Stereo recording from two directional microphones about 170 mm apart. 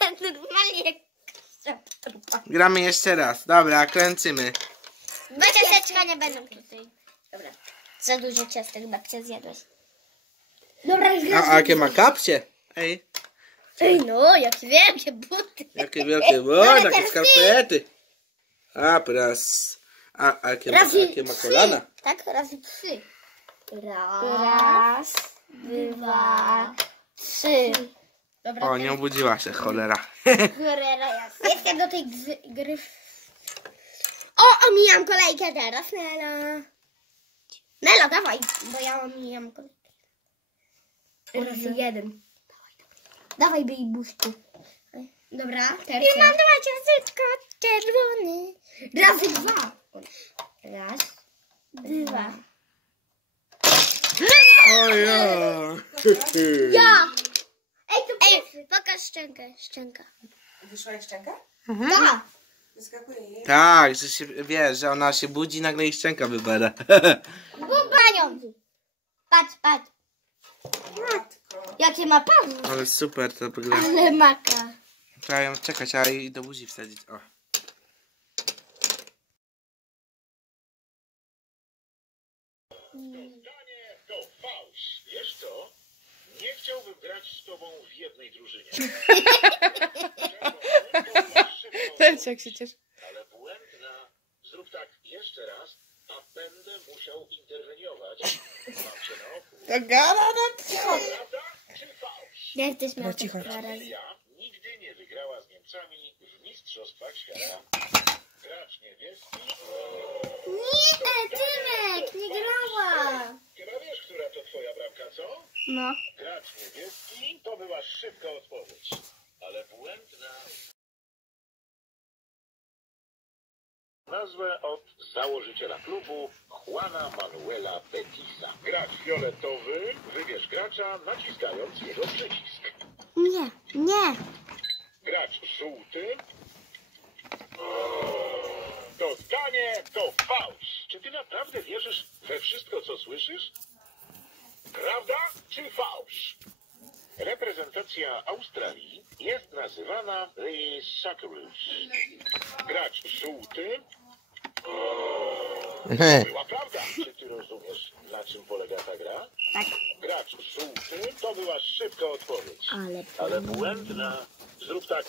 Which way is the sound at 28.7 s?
5° right (ahead or behind).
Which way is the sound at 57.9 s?
70° right (ahead or behind).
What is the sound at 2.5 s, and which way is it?
Speech, centre (ahead or behind).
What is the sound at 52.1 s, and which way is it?
Speech, 90° right.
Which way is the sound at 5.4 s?
80° right.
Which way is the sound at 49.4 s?
45° right (ahead or behind).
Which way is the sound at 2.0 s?
80° right.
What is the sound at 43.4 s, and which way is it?
A woman's voice, 50° right (ahead or behind).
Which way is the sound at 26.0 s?
35° right (ahead or behind).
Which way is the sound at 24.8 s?
50° right (ahead or behind).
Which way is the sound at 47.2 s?
90° right.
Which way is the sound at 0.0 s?
30° right (ahead or behind).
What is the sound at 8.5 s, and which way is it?
Speech, 70° right (ahead or behind).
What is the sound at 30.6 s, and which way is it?
A child's voice, 90° right.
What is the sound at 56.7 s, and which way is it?
A child's voice, 70° right (ahead or behind).